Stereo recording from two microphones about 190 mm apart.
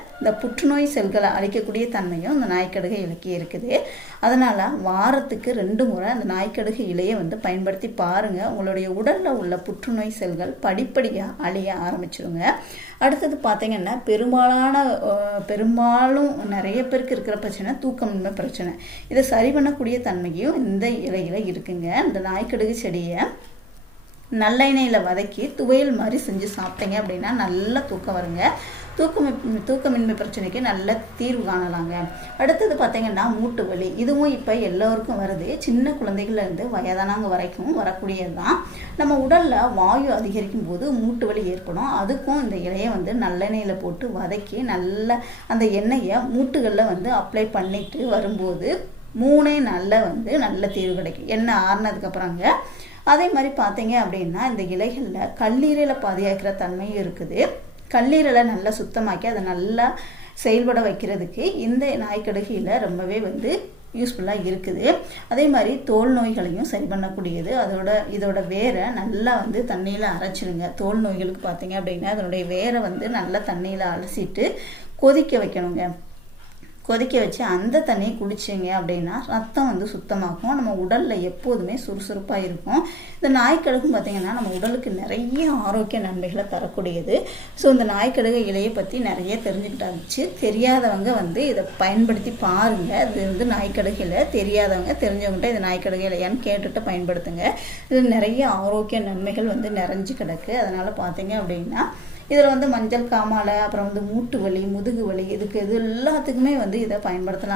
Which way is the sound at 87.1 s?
35° right (ahead or behind).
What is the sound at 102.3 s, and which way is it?
A woman's voice, 60° right (ahead or behind).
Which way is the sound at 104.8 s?
60° right (ahead or behind).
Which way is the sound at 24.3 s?
60° right (ahead or behind).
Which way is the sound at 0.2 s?
55° right (ahead or behind).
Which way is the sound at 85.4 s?
55° right (ahead or behind).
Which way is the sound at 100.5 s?
60° right (ahead or behind).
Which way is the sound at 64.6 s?
65° right (ahead or behind).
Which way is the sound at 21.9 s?
60° right (ahead or behind).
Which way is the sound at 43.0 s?
60° right (ahead or behind).